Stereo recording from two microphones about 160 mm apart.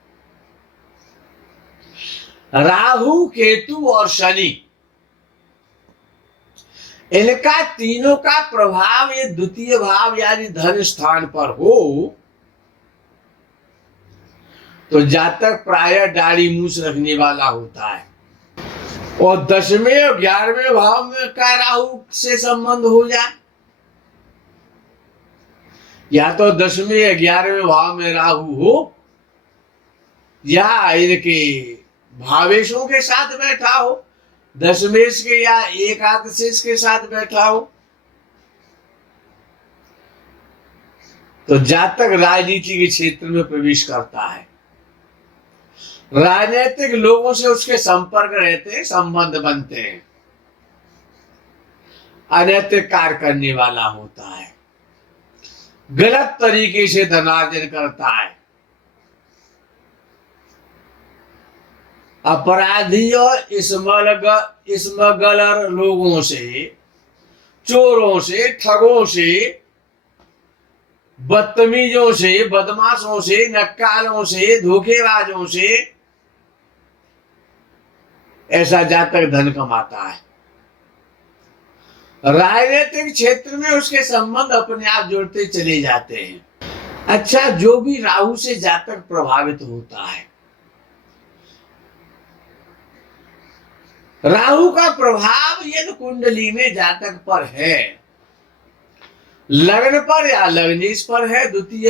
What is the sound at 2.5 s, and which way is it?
Speech, 60° right (ahead or behind).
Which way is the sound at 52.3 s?
60° right (ahead or behind).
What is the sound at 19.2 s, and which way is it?
Speech, 65° right (ahead or behind).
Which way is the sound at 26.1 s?
60° right (ahead or behind).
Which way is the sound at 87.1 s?
65° right (ahead or behind).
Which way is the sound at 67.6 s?
65° right (ahead or behind).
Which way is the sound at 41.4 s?
60° right (ahead or behind).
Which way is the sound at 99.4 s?
65° right (ahead or behind).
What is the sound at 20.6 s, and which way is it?
A man's voice, 60° right (ahead or behind).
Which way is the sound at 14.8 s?
65° right (ahead or behind).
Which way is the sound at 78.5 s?
60° right (ahead or behind).